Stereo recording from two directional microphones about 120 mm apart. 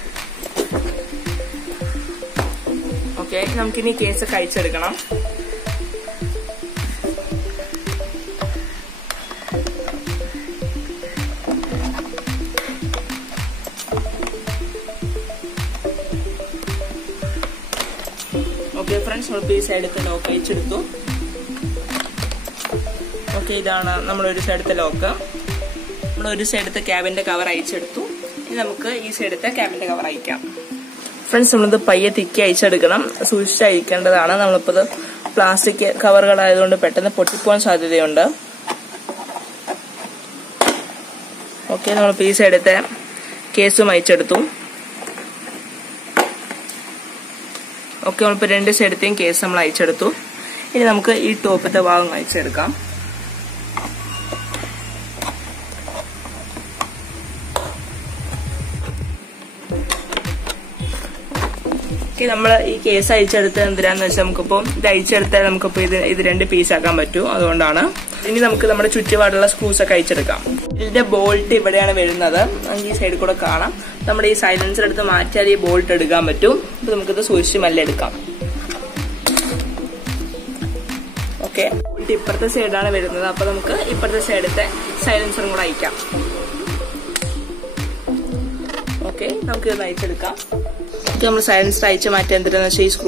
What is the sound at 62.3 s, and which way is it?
Speech, 10° right (ahead or behind).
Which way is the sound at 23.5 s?
40° right (ahead or behind).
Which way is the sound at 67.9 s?
Centre (ahead or behind).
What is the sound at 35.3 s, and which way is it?
A woman's voice, 20° left (ahead or behind).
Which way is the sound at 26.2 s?
Centre (ahead or behind).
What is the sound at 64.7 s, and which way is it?
Speech, 20° right (ahead or behind).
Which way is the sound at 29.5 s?
15° left (ahead or behind).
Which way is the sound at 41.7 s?
5° left (ahead or behind).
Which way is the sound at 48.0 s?
5° left (ahead or behind).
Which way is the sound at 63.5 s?
Centre (ahead or behind).